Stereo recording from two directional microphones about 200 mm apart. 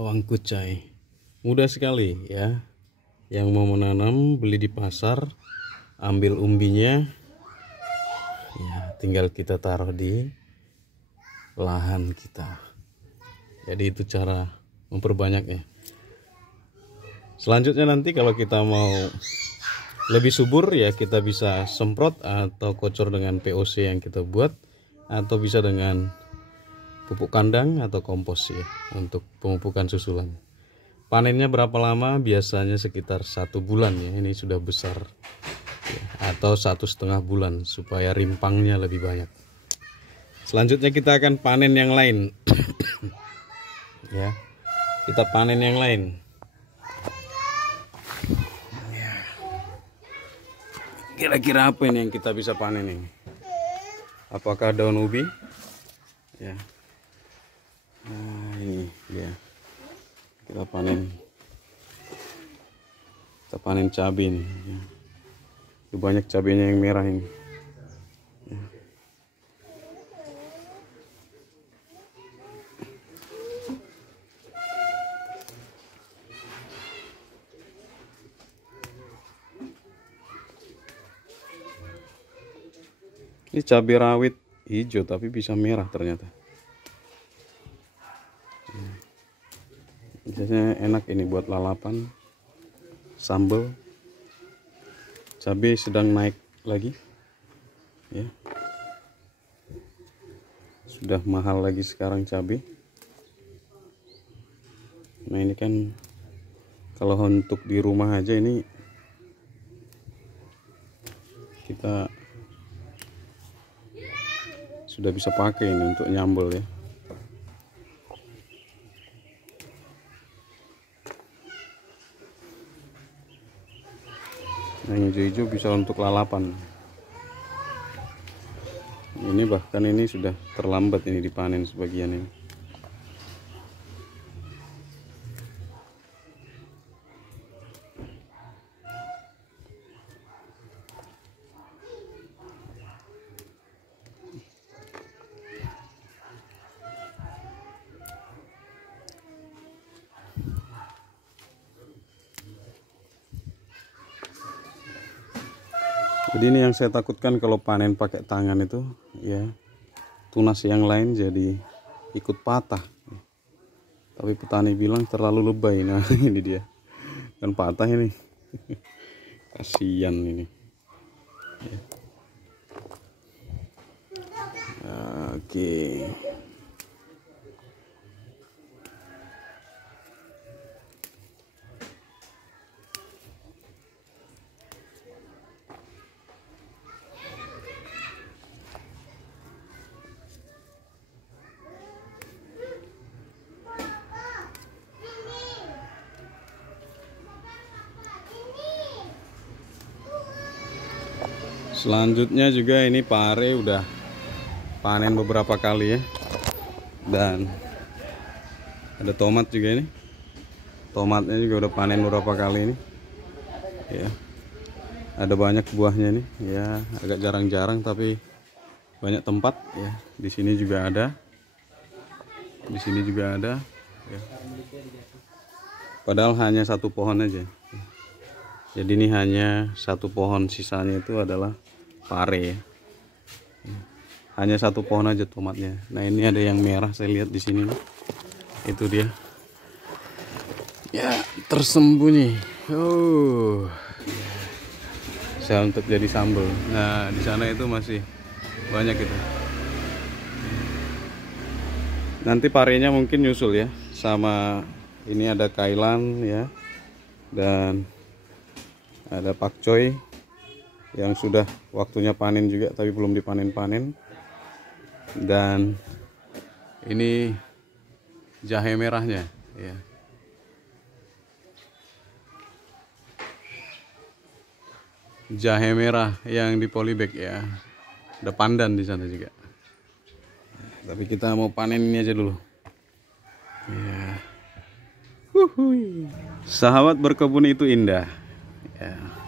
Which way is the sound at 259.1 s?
15° left (ahead or behind).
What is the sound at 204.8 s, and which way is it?
A man's voice, 15° left (ahead or behind).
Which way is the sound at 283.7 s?
10° right (ahead or behind).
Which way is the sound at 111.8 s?
25° left (ahead or behind).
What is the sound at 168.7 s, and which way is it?
Speech, 25° left (ahead or behind).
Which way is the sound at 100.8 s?
15° left (ahead or behind).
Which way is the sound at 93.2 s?
15° left (ahead or behind).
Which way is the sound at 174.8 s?
20° left (ahead or behind).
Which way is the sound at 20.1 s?
25° left (ahead or behind).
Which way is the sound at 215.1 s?
15° left (ahead or behind).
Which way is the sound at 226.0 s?
25° left (ahead or behind).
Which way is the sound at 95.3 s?
20° left (ahead or behind).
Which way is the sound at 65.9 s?
15° left (ahead or behind).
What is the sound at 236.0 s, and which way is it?
Speech, 25° left (ahead or behind).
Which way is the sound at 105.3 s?
25° left (ahead or behind).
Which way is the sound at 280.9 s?
30° left (ahead or behind).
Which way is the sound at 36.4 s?
25° left (ahead or behind).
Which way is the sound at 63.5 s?
20° left (ahead or behind).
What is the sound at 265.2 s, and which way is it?
Speech, 15° left (ahead or behind).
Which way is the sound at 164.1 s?
20° left (ahead or behind).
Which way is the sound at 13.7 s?
30° left (ahead or behind).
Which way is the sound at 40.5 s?
35° left (ahead or behind).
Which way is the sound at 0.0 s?
25° left (ahead or behind).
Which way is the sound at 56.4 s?
10° left (ahead or behind).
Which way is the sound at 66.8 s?
15° left (ahead or behind).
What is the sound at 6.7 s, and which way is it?
Speech, 30° left (ahead or behind).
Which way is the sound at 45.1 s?
25° left (ahead or behind).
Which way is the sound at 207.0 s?
15° left (ahead or behind).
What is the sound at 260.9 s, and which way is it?
Speech, 15° left (ahead or behind).